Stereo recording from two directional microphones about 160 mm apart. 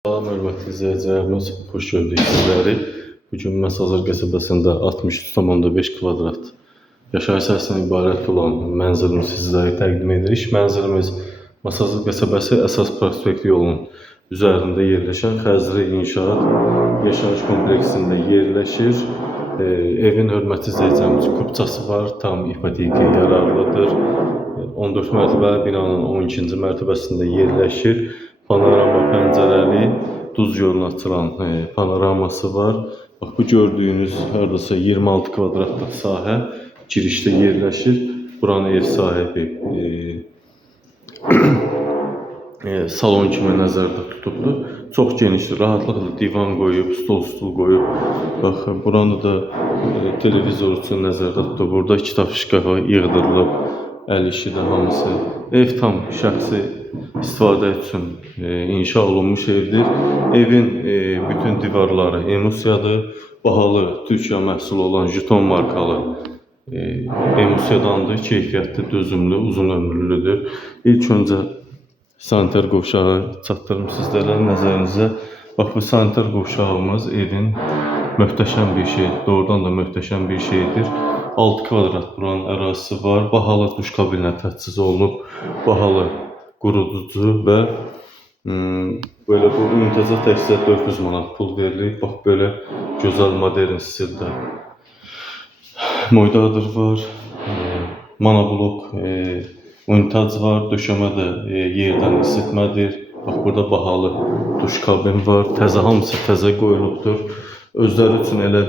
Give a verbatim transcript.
Salam, hörmətli izləyicilərimiz, xoş gördük sizləri. Bugün Məsazır qəsəbəsində altmış üç tam beş kvadrat yaşayış sahəsindən ibarət olan mənzilimizi sizlərə təqdim edirik. Mənzilimiz Məsazır qəsəbəsi əsas prospekt yolunun üzərində yerləşən Xəzri İnşaat yaşayış kompleksində yerləşir. E, evin hörmətli izləyicilərimiz kupçası var, tam ipoteki yararlıdır. on dörd mərtəbəli binanın on ikinci mərtəbəsində yerləşir. Panorama pəncərəli, duz yoluna açılan e, panoraması var. Bax, bu gördüyünüz hardasa iyirmi altı kvadratlıq sahə girişdə yerləşir. Buranın ev sahibi e, e, salon kimi nəzərdə tutubdur. Çox genişdir, rahatlıqla divan qoyub, stol stul qoyub. Bax, buranı da e, televizor üçün nəzərdə tutub. Burada kitab şkafı yığdırılıb, əl işi də hamısı. Ev tam şəxsi istifadə üçün e, inşa olunmuş evdir. Evin e, bütün divarları Emusiyadır. Bahalı Türkiyə məhsulu olan Jeton markalı e, Emusiyadandır. Keyfiyyətli, dözümlü, uzun ömürlüdür. İlk öncə sanitar qovşağı çatdırım sizlərə nəzərinizə. Bax, bu sanitar qovşağımız evin möhtəşəm bir şey, doğrudan da möhtəşəm bir şeydir. altı kvadrat buranın ərazisi var. Bahalı duş kabineti təchiz olunub. Bahalı quruducu və hmm, böyle bu ünitəcə təkcə dörd yüz manat pul verilib. Bax, böyle gözəl modern stildə moydadır var. E, monoblok e, unitac var. Döşəmədə e, yerdən isitmədir. Bax, burada bahalı duş kabin var. Təzə hamısı təzə qoyulubdur. Özləri üçün elə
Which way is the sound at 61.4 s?
5° right (ahead or behind).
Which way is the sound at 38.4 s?
5° right (ahead or behind).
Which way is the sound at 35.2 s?
5° right (ahead or behind).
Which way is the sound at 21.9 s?
5° left (ahead or behind).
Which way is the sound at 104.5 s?
20° left (ahead or behind).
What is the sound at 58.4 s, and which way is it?
A man's voice, 10° left (ahead or behind).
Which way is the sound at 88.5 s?
20° left (ahead or behind).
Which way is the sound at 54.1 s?
30° left (ahead or behind).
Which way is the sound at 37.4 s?
20° right (ahead or behind).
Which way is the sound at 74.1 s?
5° left (ahead or behind).